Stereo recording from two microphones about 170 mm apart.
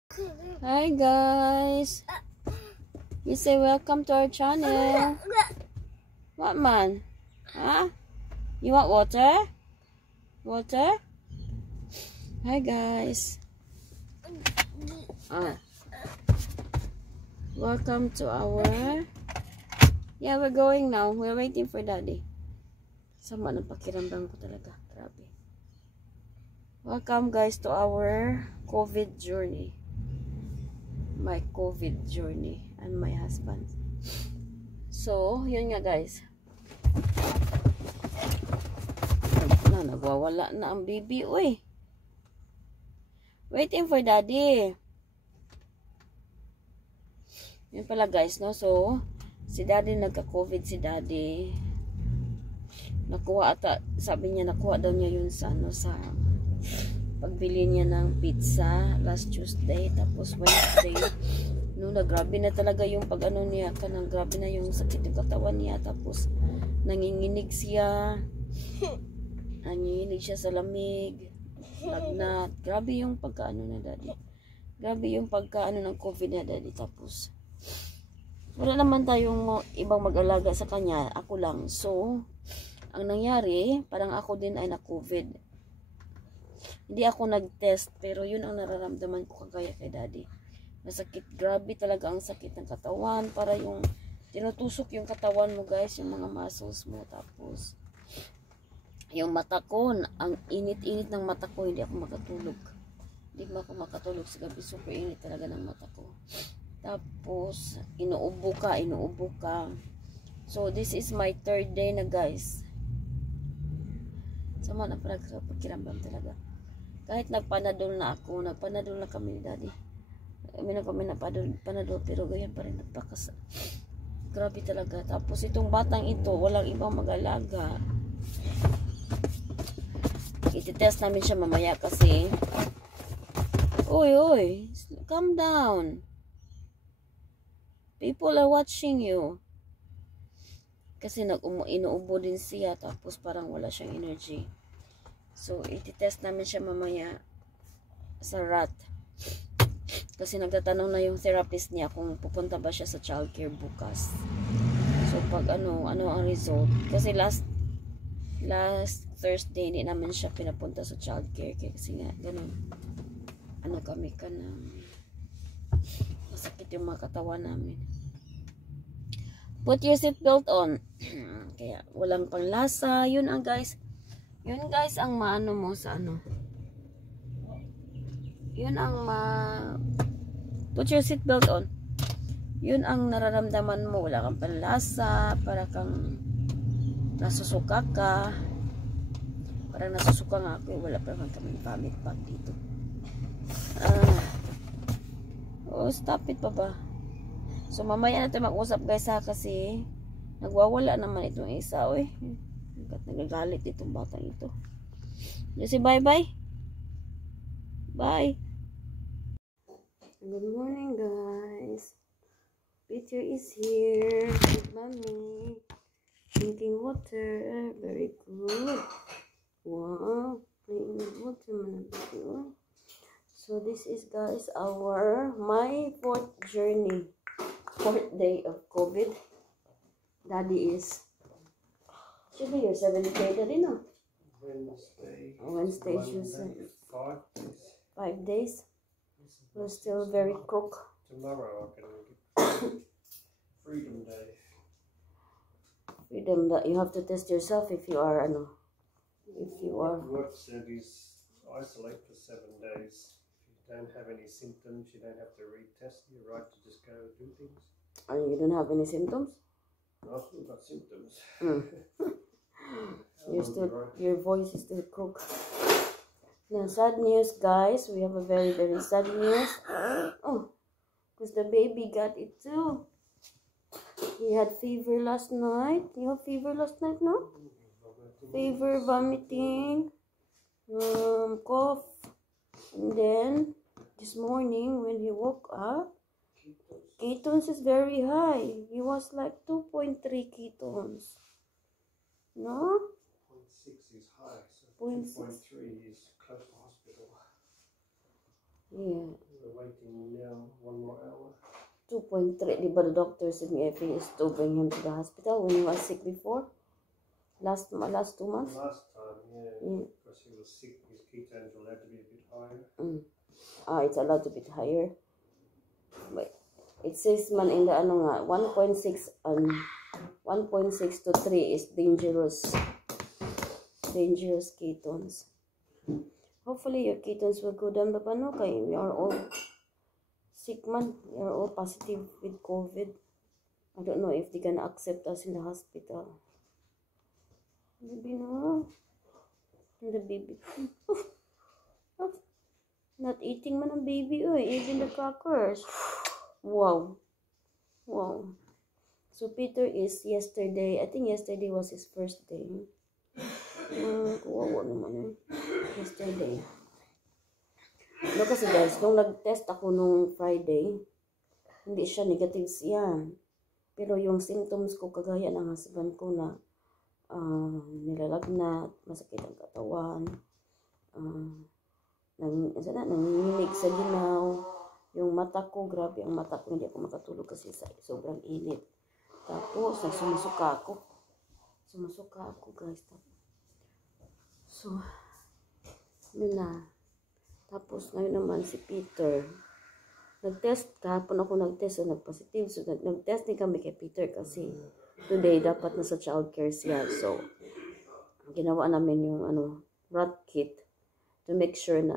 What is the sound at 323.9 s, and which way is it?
Speech, 15° left (ahead or behind).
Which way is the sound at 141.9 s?
40° right (ahead or behind).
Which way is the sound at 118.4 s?
25° right (ahead or behind).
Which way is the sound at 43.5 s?
35° right (ahead or behind).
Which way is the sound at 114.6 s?
25° right (ahead or behind).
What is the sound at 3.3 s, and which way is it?
Speech, 35° right (ahead or behind).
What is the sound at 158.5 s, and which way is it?
Speech, 40° right (ahead or behind).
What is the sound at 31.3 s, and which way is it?
A woman's voice, 20° right (ahead or behind).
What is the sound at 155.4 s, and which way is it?
Speech, 35° right (ahead or behind).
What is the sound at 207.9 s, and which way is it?
Speech, 40° right (ahead or behind).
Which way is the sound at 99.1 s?
30° right (ahead or behind).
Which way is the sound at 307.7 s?
10° left (ahead or behind).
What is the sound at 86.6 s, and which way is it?
Speech, 25° right (ahead or behind).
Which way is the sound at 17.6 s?
25° right (ahead or behind).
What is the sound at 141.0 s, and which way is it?
Speech, 40° right (ahead or behind).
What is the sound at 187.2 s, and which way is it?
Speech, 15° right (ahead or behind).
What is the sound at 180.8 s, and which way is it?
Speech, 10° right (ahead or behind).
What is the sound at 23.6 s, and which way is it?
Speech, 20° right (ahead or behind).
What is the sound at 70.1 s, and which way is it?
Speech, 30° right (ahead or behind).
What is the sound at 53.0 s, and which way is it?
Speech, 35° right (ahead or behind).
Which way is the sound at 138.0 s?
40° right (ahead or behind).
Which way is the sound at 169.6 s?
25° right (ahead or behind).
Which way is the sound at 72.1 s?
30° right (ahead or behind).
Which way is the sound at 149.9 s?
35° right (ahead or behind).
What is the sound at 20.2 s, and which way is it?
Speech, 25° right (ahead or behind).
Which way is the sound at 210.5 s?
10° left (ahead or behind).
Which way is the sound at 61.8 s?
30° right (ahead or behind).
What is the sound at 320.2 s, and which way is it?
Speech, 15° left (ahead or behind).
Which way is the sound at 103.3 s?
30° right (ahead or behind).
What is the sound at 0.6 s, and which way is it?
Speech, 25° right (ahead or behind).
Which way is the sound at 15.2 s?
25° right (ahead or behind).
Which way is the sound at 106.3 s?
25° right (ahead or behind).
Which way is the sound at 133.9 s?
35° right (ahead or behind).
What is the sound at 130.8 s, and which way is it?
Speech, 35° right (ahead or behind).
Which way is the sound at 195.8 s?
20° right (ahead or behind).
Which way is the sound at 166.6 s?
35° right (ahead or behind).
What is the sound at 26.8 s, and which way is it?
Speech, 20° right (ahead or behind).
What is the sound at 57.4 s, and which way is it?
Speech, 35° right (ahead or behind).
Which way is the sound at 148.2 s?
35° right (ahead or behind).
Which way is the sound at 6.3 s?
35° right (ahead or behind).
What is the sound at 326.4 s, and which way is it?
Speech, 10° left (ahead or behind).